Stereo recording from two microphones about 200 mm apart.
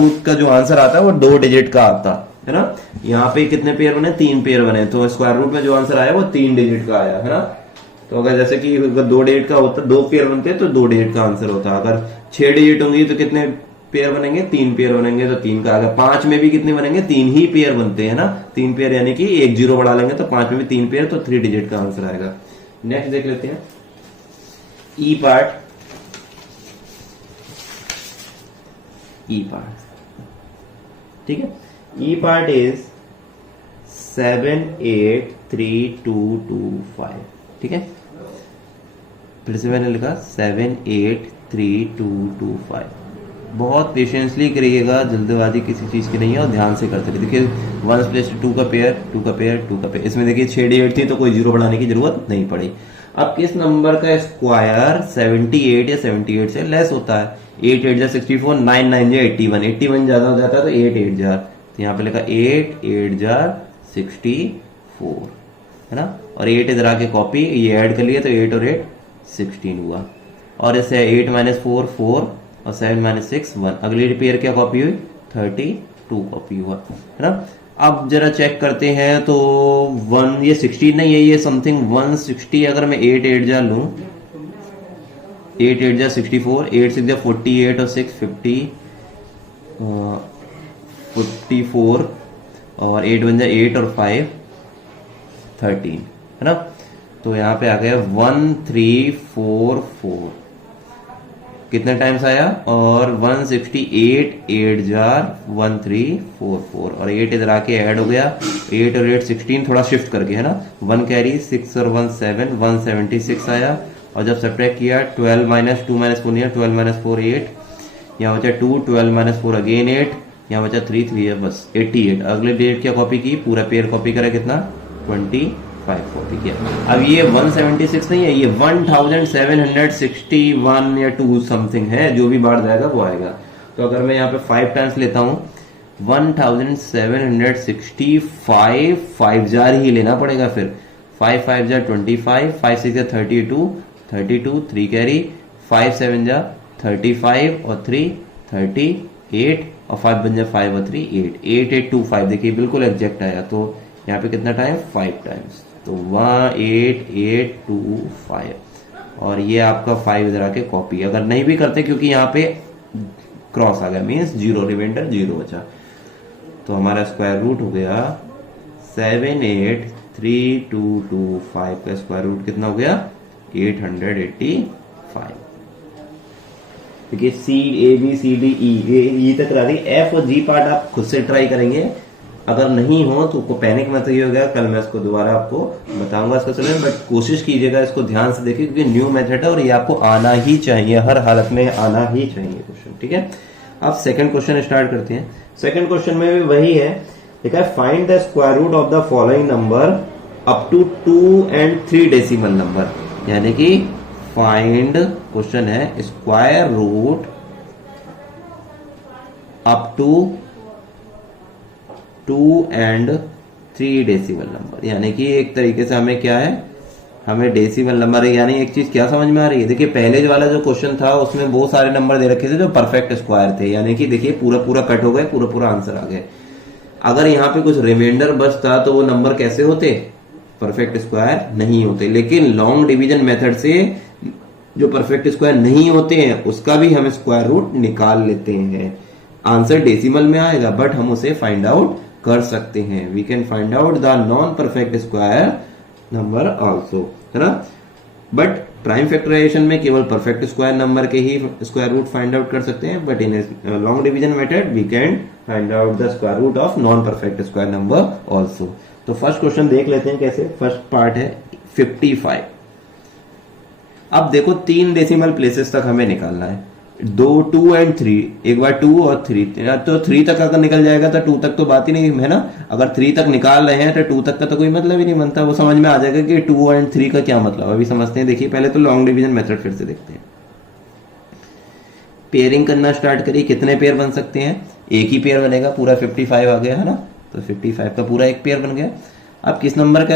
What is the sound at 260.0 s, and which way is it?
A man's voice, 40° left (ahead or behind).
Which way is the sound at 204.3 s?
50° left (ahead or behind).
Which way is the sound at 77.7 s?
50° left (ahead or behind).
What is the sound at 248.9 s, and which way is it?
Speech, 55° left (ahead or behind).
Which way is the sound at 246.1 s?
55° left (ahead or behind).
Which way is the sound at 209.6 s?
50° left (ahead or behind).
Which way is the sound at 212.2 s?
50° left (ahead or behind).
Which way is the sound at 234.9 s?
55° left (ahead or behind).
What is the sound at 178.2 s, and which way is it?
Speech, 35° left (ahead or behind).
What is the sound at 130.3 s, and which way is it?
A man's voice, 55° left (ahead or behind).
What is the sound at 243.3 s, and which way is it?
Speech, 55° left (ahead or behind).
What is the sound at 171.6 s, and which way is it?
Speech, 45° left (ahead or behind).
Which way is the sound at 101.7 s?
50° left (ahead or behind).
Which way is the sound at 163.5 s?
50° left (ahead or behind).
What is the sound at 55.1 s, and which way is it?
Speech, 55° left (ahead or behind).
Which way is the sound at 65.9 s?
50° left (ahead or behind).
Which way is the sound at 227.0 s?
60° left (ahead or behind).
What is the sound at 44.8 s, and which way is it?
Speech, 50° left (ahead or behind).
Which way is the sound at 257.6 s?
50° left (ahead or behind).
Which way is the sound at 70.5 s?
50° left (ahead or behind).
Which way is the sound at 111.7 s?
50° left (ahead or behind).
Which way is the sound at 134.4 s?
50° left (ahead or behind).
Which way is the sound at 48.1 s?
45° left (ahead or behind).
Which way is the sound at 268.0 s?
55° left (ahead or behind).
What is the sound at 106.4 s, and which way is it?
Speech, 35° left (ahead or behind).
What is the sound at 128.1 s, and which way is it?
Speech, 55° left (ahead or behind).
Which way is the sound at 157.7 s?
50° left (ahead or behind).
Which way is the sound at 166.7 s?
50° left (ahead or behind).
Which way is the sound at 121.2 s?
50° left (ahead or behind).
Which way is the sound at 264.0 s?
60° left (ahead or behind).